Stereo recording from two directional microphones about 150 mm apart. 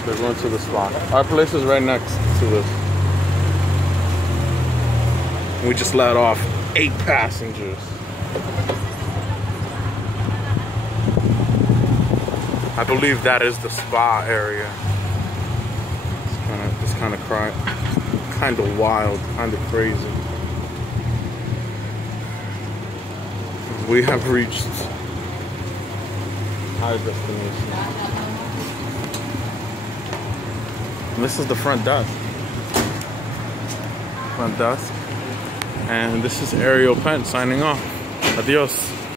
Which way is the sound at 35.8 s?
5° left (ahead or behind).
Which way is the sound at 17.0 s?
10° left (ahead or behind).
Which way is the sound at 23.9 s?
15° left (ahead or behind).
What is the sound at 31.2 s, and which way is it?
Speech, 20° left (ahead or behind).